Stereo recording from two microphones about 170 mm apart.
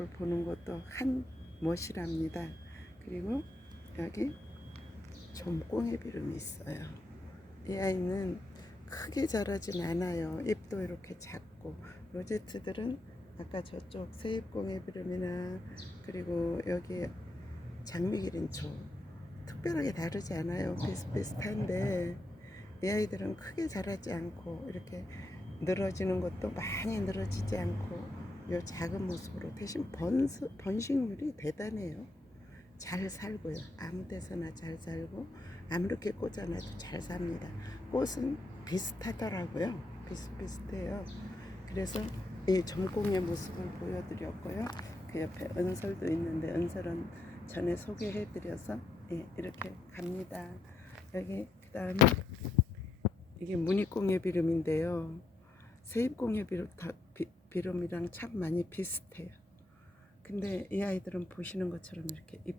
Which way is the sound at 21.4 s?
20° left (ahead or behind).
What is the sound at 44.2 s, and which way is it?
Speech, 15° left (ahead or behind).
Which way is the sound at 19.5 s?
20° left (ahead or behind).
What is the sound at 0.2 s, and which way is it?
Speech, 15° left (ahead or behind).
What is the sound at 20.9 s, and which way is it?
Vehicle, 20° left (ahead or behind).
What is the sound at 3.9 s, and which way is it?
Speech, 15° left (ahead or behind).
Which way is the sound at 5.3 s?
20° left (ahead or behind).